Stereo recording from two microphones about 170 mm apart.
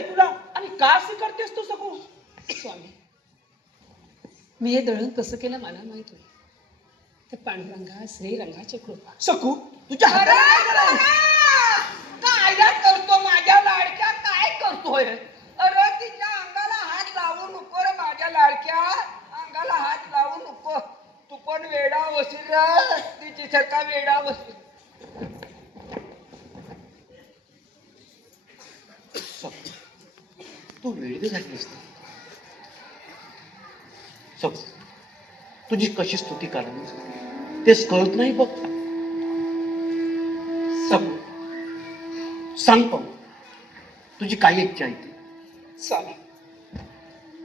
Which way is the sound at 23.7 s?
25° right (ahead or behind).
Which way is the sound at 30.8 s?
Centre (ahead or behind).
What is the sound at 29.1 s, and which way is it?
Cough, 65° left (ahead or behind).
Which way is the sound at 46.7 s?
Centre (ahead or behind).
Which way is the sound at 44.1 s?
Centre (ahead or behind).